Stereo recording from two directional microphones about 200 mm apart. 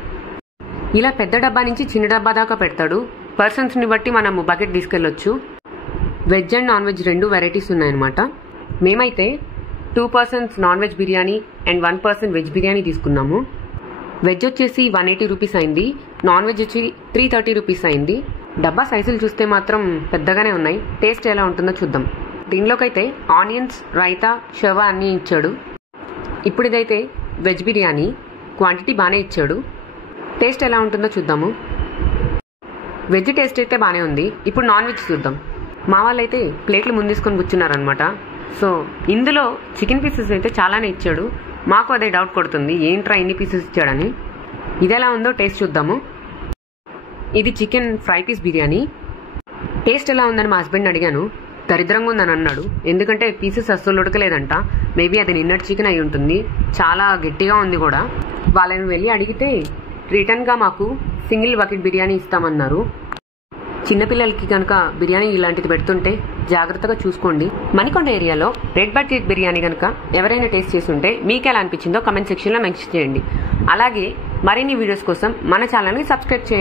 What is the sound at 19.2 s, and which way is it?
A woman's voice, 15° left (ahead or behind).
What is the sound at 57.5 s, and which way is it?
A woman's voice, 20° left (ahead or behind).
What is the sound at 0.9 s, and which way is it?
A woman's voice, 20° left (ahead or behind).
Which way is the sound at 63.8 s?
20° left (ahead or behind).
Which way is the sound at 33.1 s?
15° left (ahead or behind).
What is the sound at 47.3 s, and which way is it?
Speech, 20° left (ahead or behind).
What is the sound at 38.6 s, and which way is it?
Speech, 10° left (ahead or behind).